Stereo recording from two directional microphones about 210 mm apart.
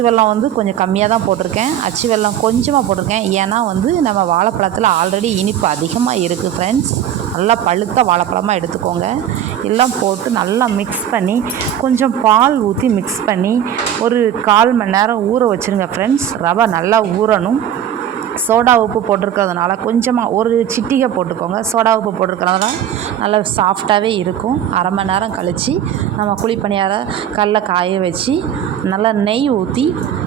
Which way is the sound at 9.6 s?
30° right (ahead or behind).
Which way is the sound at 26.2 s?
25° right (ahead or behind).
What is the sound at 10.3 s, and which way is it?
Speech, 15° right (ahead or behind).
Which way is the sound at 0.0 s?
30° right (ahead or behind).